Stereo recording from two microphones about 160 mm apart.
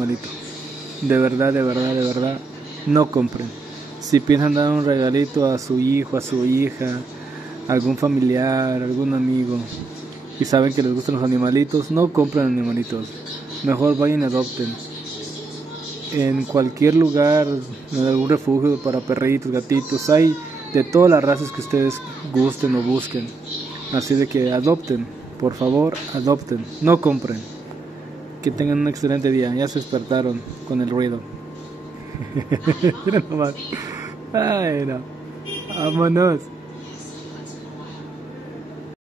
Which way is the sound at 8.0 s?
20° right (ahead or behind).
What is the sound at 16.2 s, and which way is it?
Speech, 20° right (ahead or behind).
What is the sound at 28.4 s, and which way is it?
A man's voice, 25° right (ahead or behind).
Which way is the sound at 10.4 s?
25° right (ahead or behind).